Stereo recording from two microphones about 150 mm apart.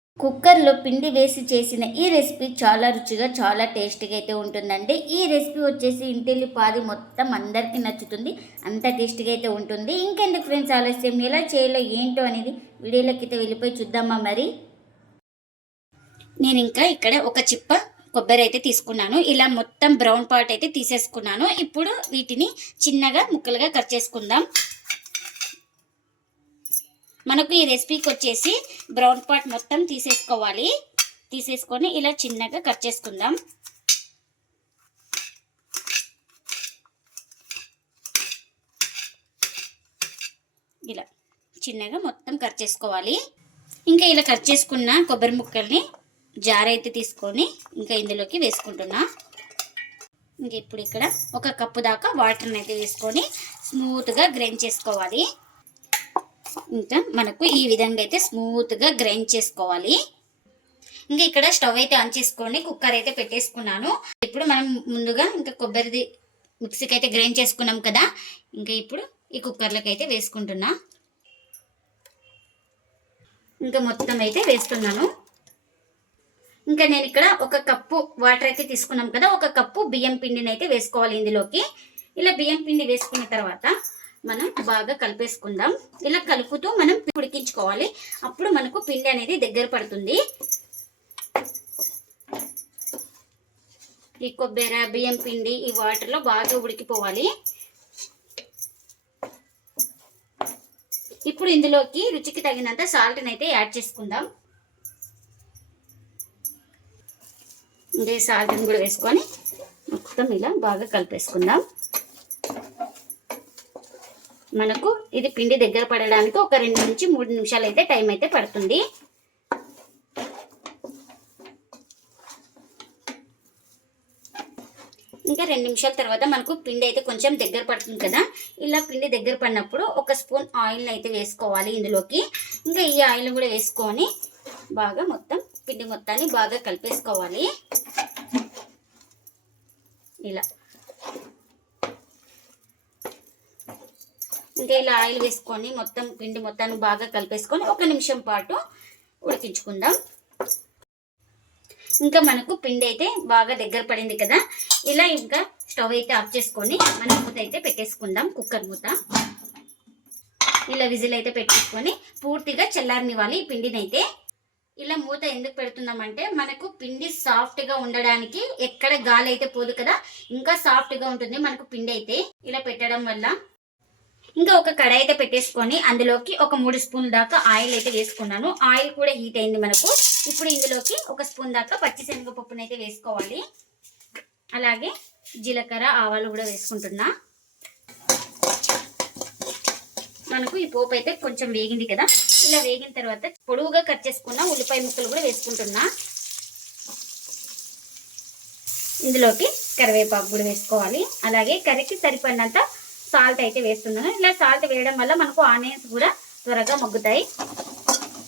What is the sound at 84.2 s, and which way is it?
Speech, 90° right.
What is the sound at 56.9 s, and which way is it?
Speech, 55° right (ahead or behind).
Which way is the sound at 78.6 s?
55° right (ahead or behind).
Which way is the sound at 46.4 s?
60° right (ahead or behind).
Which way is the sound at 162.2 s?
50° right (ahead or behind).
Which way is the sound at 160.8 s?
50° right (ahead or behind).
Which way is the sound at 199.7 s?
45° right (ahead or behind).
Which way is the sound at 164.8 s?
75° right (ahead or behind).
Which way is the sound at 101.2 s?
90° right.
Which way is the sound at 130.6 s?
90° right.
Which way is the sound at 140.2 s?
75° right (ahead or behind).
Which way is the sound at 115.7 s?
70° right (ahead or behind).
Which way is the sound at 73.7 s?
75° right (ahead or behind).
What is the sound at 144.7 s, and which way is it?
A woman's voice, 85° right.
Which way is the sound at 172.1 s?
85° right.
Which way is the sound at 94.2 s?
90° right.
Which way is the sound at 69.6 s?
70° left (ahead or behind).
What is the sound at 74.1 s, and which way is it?
Speech, 60° right (ahead or behind).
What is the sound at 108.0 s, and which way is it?
A woman's voice, 90° right.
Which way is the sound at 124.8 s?
90° right.